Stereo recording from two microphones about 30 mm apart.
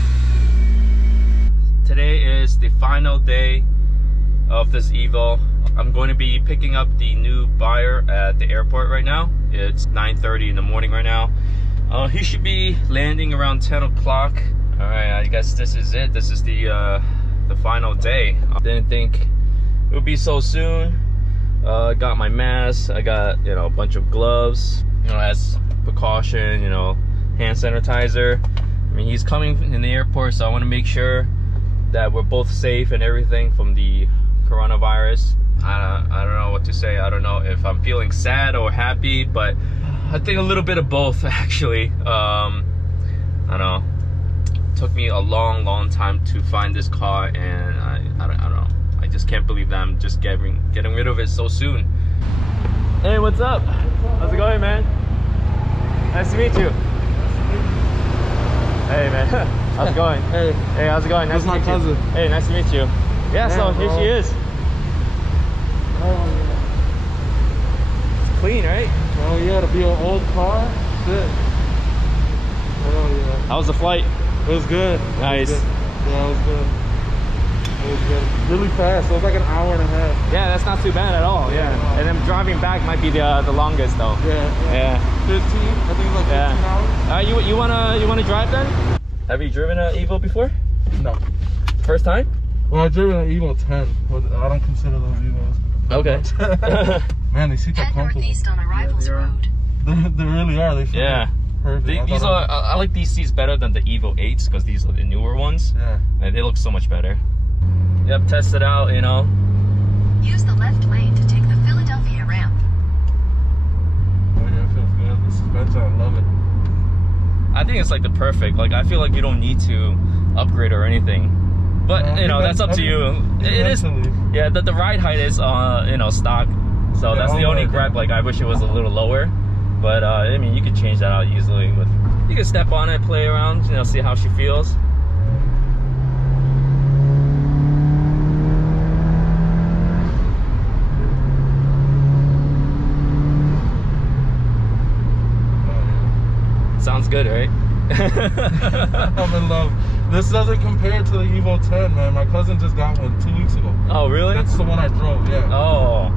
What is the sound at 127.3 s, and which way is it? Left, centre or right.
Speech, left.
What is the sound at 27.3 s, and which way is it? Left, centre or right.
Speech, centre.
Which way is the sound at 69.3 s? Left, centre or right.
Left.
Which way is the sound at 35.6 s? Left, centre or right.
Left.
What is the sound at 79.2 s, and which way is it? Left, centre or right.
Speech, left.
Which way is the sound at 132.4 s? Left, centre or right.
Left.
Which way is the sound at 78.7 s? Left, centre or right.
Left.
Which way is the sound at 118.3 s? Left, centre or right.
Left.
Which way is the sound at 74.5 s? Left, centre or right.
Left.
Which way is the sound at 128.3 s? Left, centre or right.
Left.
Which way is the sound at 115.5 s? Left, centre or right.
Left.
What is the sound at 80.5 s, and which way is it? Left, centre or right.
Speech, right.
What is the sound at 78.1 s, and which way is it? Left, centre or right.
Speech, left.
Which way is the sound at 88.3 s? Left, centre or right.
Right.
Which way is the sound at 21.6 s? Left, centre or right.
Centre.